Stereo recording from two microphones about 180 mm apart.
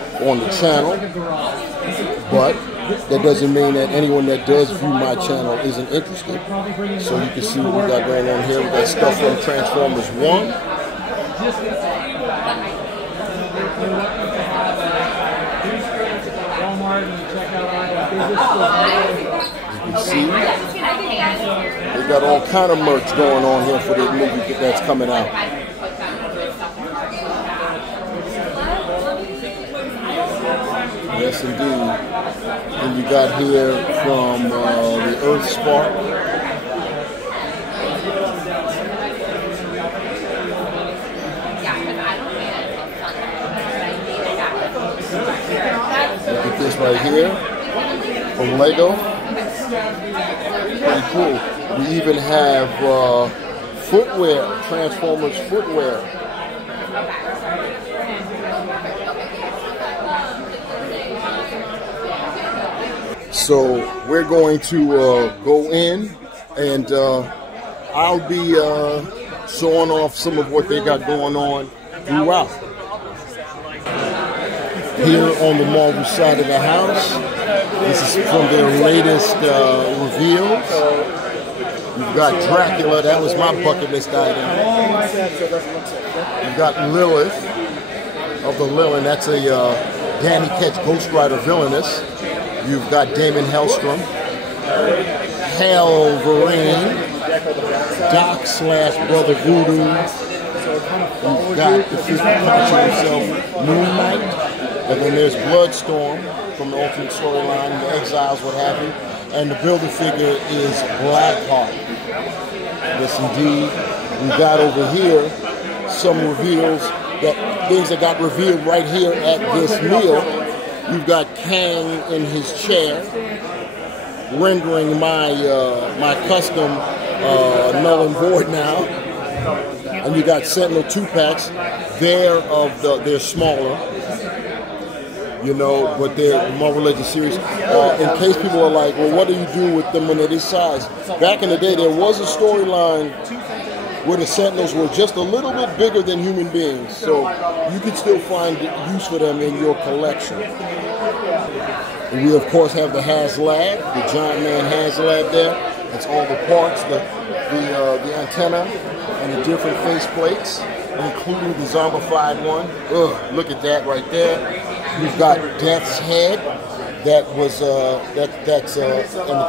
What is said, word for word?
on the channel, but that doesn't mean that anyone that does view my channel isn't interested. So you can see what we got going on here. We got stuff from Transformers one. You can see they got all kind of merch going on here for the movie that's coming out. Yes, indeed. And you got here from uh, the Earth Spark. Look at this right here from Lego. Pretty cool. We even have uh, footwear, Transformers footwear. So we're going to uh, go in, and uh, I'll be uh, showing off some of what they got going on throughout. Here on the Marvel side of the house, this is from their latest uh, reveals. You've got Dracula, that was my bucket list item. You've got Lilith of the Lilith, that's a uh, Danny Ketch Ghost Rider villainess. You've got Damon Hellstrom, Halverine, Doc slash Brother Voodoo. You've got the fifth puncher himself, Moon Knight. And then there's Bloodstorm from the Ultimate Storyline, the Exiles, what have you. And the Build-A-Figure is Blackheart. Yes, indeed. We've got over here some reveals, that things that got revealed right here at this meal. You've got Kang in his chair, rendering my uh, my custom uh, null and void now. And you got Sentinel two packs. They're of the they're smaller, you know, but they're Marvel Legends series. Uh, in case people are like, well, what do you do with them when they're this size? Back in the day, there was a storyline where the Sentinels were just a little bit bigger than human beings, so you could still find use for them in your collection. And we, of course, have the HasLab, the Giant Man HasLab there. That's all the parts, the the, uh, the antenna, and the different face plates, including the zombified one. Ugh, look at that right there. We've got Death's Head. That was uh, that that's uh, an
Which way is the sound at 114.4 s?
40° left (ahead or behind).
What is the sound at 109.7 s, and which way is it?
A man's voice, 35° left (ahead or behind).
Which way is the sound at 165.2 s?
20° left (ahead or behind).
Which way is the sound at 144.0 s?
35° left (ahead or behind).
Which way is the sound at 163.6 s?
10° right (ahead or behind).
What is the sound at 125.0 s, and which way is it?
A man's voice, 35° left (ahead or behind).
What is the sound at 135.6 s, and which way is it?
A man's voice, 35° left (ahead or behind).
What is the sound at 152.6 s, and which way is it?
Speech, 35° left (ahead or behind).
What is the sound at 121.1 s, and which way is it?
A man's voice, 30° left (ahead or behind).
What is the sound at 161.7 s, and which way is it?
A man's voice, 10° right (ahead or behind).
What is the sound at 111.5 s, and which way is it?
A man's voice, 40° left (ahead or behind).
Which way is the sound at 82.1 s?
25° left (ahead or behind).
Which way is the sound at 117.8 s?
30° left (ahead or behind).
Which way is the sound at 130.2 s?
35° left (ahead or behind).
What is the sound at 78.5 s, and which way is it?
Speech, 35° left (ahead or behind).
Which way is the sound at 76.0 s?
40° left (ahead or behind).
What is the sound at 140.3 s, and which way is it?
A man's voice, 35° left (ahead or behind).